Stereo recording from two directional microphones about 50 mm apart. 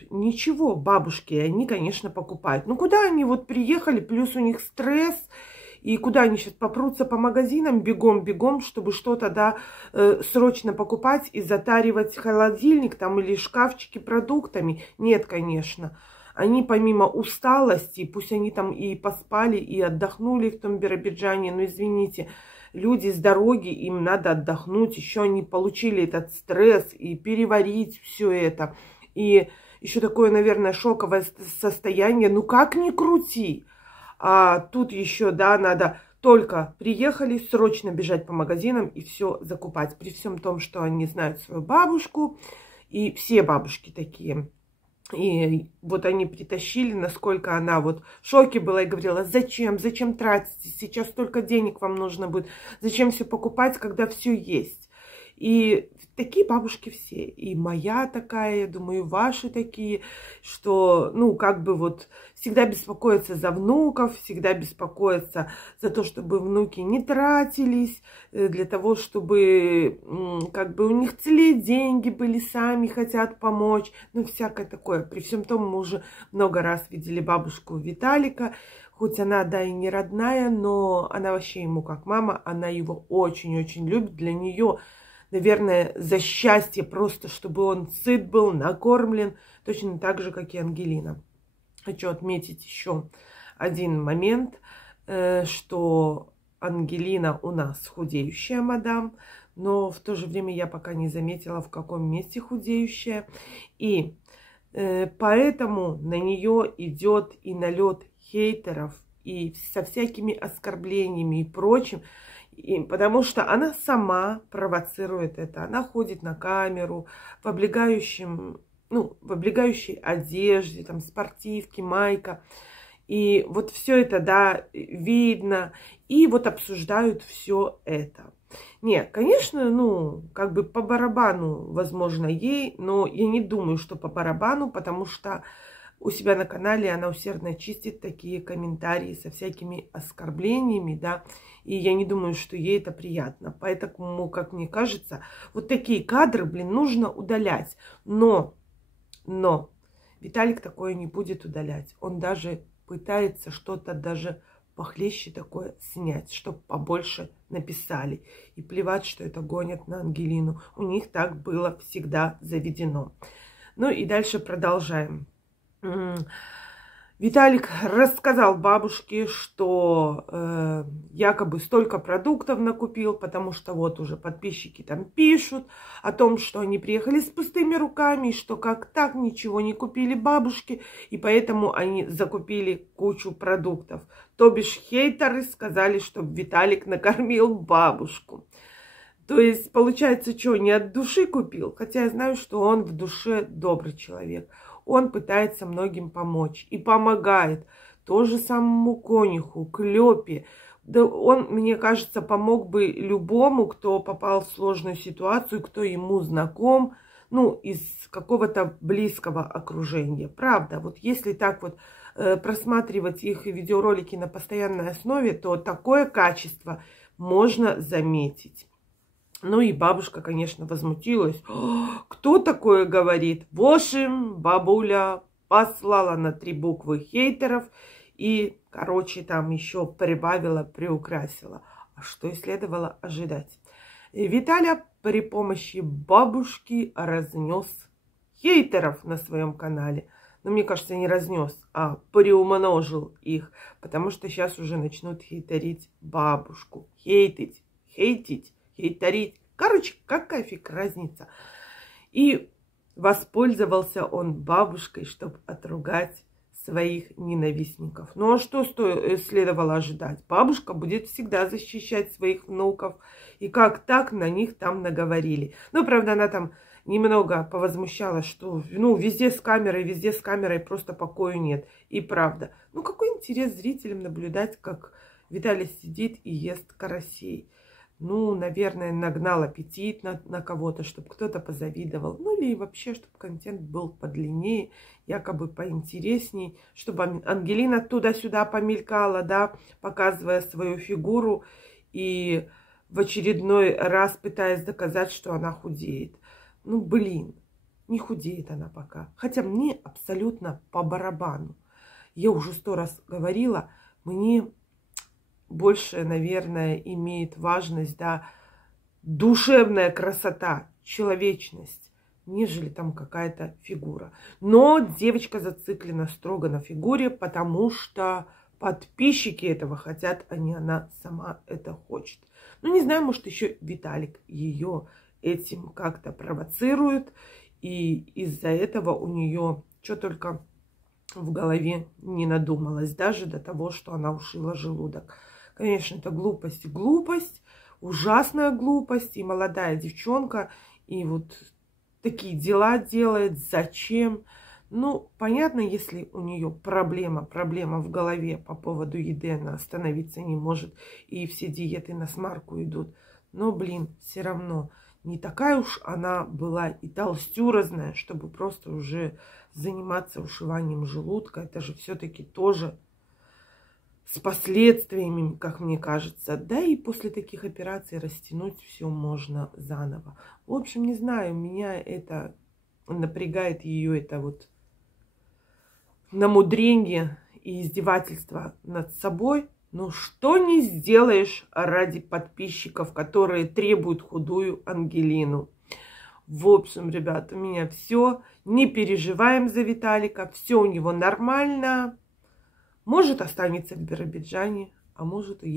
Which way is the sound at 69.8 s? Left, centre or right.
Left.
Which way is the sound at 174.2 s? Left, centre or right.
Left.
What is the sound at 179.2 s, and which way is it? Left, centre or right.
A woman's voice, left.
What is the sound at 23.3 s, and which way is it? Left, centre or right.
Speech, left.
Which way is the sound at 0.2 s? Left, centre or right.
Left.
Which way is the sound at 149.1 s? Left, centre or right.
Left.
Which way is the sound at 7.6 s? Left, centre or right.
Left.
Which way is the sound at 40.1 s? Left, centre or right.
Left.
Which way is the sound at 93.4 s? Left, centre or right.
Left.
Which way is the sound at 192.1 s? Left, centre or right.
Left.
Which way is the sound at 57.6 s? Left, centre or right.
Left.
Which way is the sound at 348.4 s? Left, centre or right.
Left.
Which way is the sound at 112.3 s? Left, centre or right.
Left.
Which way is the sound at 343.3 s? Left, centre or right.
Left.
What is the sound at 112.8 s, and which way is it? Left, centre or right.
Speech, left.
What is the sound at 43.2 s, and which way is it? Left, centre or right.
Speech, left.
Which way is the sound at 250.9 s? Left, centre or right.
Left.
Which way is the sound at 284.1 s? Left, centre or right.
Left.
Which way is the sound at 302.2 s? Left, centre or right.
Left.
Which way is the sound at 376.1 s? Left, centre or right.
Left.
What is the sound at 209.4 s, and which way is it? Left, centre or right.
Speech, left.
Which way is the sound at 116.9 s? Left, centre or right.
Left.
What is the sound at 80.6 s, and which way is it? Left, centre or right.
Speech, left.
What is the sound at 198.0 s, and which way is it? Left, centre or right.
Speech, left.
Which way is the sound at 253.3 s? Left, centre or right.
Left.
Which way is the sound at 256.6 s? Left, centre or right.
Left.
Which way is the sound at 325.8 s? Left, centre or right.
Left.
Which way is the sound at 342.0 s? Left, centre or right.
Left.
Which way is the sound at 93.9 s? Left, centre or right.
Left.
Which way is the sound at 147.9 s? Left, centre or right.
Left.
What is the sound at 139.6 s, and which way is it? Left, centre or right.
Speech, left.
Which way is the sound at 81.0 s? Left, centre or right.
Left.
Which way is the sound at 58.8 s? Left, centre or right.
Left.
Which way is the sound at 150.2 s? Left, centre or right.
Left.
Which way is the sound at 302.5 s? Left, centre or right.
Left.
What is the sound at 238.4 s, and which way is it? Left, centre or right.
A woman's voice, left.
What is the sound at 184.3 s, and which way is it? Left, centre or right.
Speech, left.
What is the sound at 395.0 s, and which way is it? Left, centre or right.
Speech, left.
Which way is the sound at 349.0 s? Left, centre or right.
Left.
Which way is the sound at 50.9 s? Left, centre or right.
Left.